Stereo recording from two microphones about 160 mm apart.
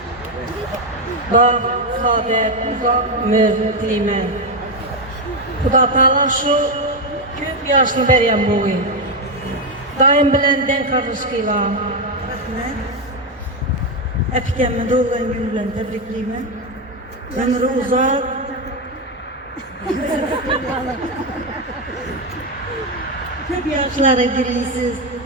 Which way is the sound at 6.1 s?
55° right (ahead or behind).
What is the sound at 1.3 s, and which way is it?
A man's voice, 55° right (ahead or behind).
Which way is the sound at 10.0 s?
55° right (ahead or behind).